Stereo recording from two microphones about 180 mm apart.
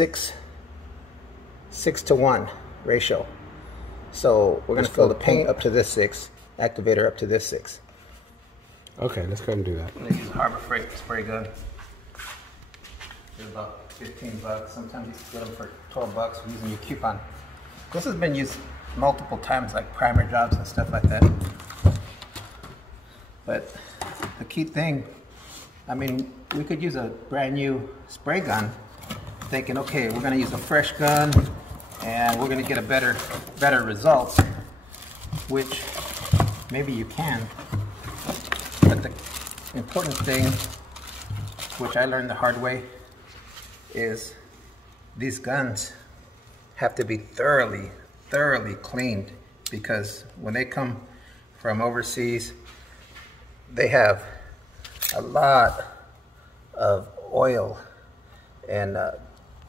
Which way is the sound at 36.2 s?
10° right (ahead or behind).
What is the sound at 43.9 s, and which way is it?
Speech, 10° right (ahead or behind).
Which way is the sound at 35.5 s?
10° right (ahead or behind).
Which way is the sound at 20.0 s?
10° right (ahead or behind).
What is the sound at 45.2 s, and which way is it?
Speech, 5° right (ahead or behind).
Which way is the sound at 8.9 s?
15° right (ahead or behind).